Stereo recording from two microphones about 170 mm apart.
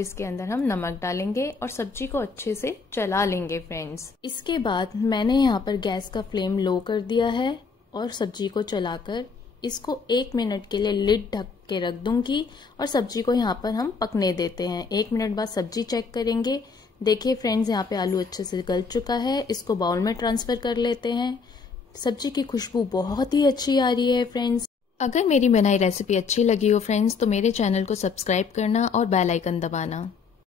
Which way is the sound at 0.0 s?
15° left (ahead or behind).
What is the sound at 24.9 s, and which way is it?
A woman's voice, 45° left (ahead or behind).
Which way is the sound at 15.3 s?
20° left (ahead or behind).